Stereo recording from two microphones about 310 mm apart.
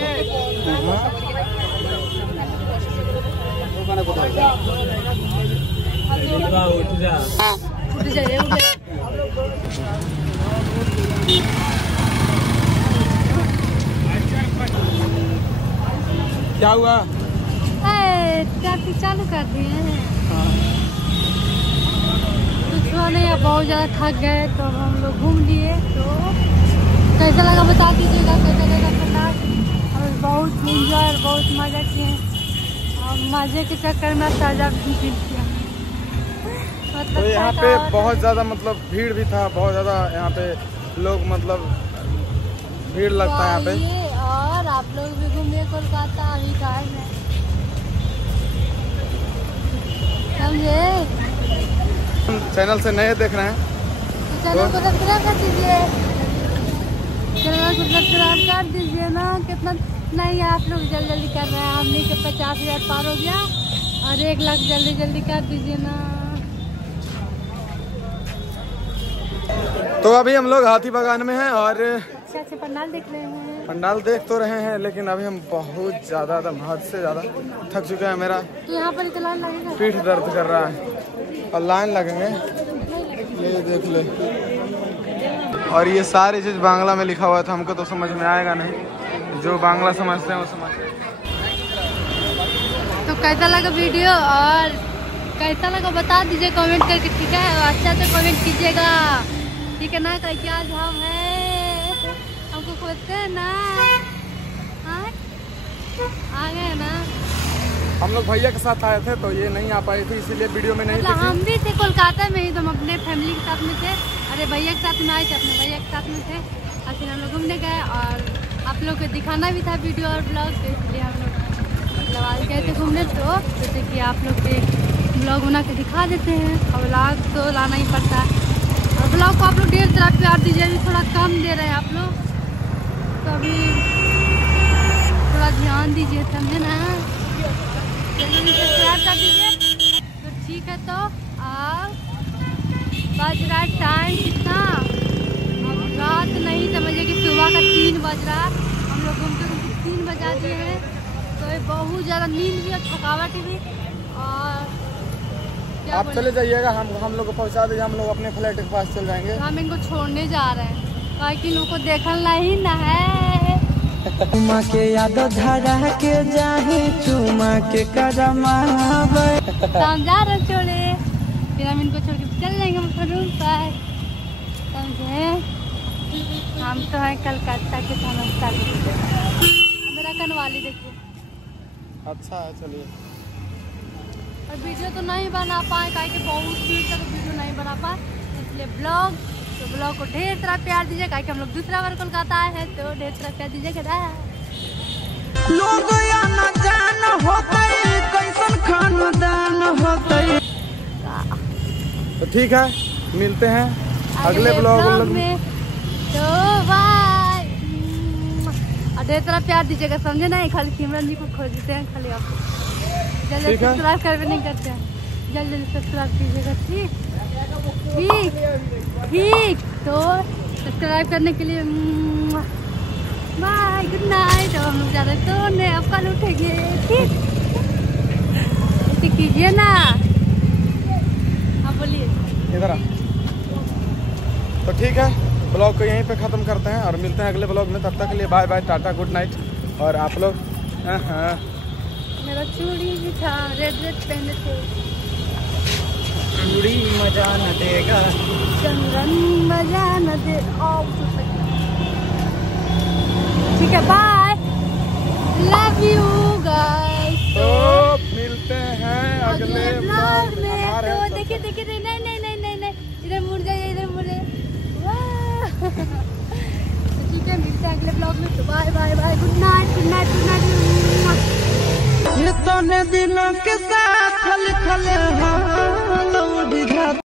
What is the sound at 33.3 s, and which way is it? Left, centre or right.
Speech, centre.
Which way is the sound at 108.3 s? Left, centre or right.
Centre.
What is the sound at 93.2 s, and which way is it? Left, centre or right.
Speech, centre.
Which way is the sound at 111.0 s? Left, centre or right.
Centre.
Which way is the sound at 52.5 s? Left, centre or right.
Centre.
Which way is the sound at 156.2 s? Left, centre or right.
Centre.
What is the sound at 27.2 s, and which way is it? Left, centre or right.
Speech, centre.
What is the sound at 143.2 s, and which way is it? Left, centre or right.
Vehicle, centre.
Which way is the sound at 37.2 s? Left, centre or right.
Centre.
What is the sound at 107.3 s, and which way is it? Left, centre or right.
Vehicle, centre.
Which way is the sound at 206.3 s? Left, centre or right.
Centre.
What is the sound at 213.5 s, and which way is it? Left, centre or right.
Speech, centre.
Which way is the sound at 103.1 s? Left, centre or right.
Centre.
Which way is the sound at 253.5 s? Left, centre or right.
Centre.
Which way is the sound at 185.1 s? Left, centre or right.
Centre.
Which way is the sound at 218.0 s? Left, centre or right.
Centre.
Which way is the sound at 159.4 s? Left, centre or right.
Centre.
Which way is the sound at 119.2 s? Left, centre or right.
Centre.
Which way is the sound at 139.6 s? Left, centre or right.
Centre.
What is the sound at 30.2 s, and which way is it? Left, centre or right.
Speech, centre.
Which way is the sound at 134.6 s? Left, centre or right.
Centre.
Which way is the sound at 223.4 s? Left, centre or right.
Centre.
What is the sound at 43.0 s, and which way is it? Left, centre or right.
Speech, centre.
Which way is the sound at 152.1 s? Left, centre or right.
Centre.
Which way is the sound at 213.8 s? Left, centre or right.
Centre.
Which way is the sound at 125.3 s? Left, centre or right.
Centre.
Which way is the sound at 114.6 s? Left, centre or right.
Centre.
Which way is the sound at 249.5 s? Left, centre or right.
Centre.